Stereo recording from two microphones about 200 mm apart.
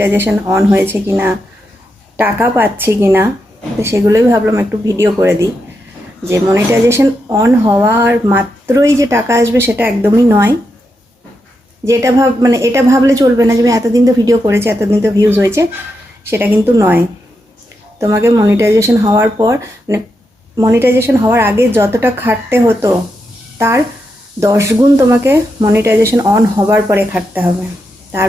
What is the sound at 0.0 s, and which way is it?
Speech, 10° right (ahead or behind).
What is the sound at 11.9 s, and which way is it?
Speech, 15° right (ahead or behind).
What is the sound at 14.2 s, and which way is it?
Speech, 15° right (ahead or behind).